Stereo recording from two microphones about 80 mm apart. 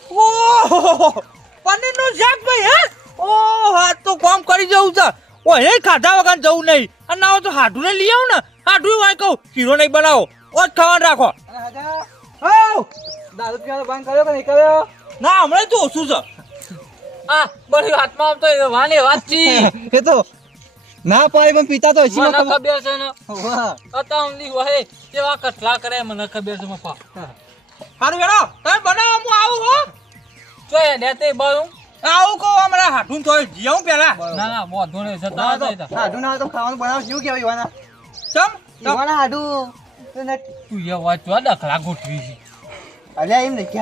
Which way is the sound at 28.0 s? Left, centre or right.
Centre.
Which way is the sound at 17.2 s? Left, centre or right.
Centre.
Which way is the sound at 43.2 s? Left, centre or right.
Centre.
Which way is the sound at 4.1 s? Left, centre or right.
Centre.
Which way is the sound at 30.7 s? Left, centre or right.
Centre.